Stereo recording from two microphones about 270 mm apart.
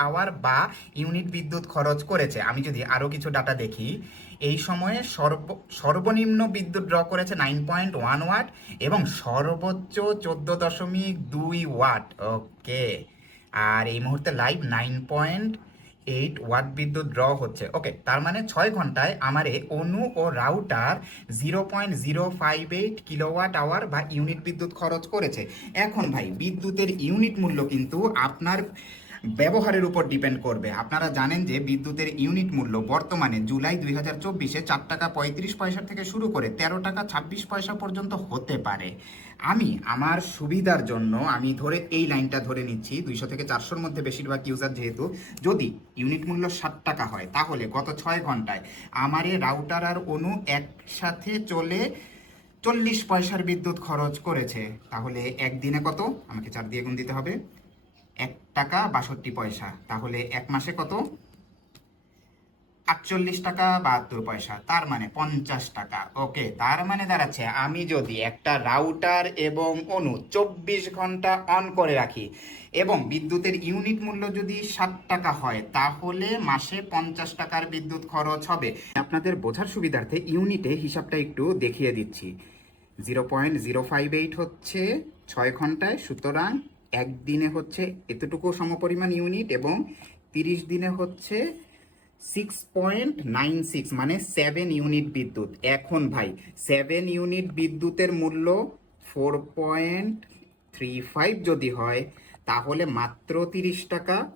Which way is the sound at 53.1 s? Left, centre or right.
Centre.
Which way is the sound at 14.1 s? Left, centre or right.
Centre.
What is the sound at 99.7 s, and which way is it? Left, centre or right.
Speech, centre.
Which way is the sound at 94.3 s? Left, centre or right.
Centre.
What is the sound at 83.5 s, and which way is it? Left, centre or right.
Speech, centre.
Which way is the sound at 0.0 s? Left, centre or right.
Centre.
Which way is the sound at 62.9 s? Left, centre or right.
Centre.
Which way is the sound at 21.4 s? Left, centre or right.
Centre.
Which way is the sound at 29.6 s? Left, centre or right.
Centre.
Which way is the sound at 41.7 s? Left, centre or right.
Centre.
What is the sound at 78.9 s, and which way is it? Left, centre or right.
Speech, centre.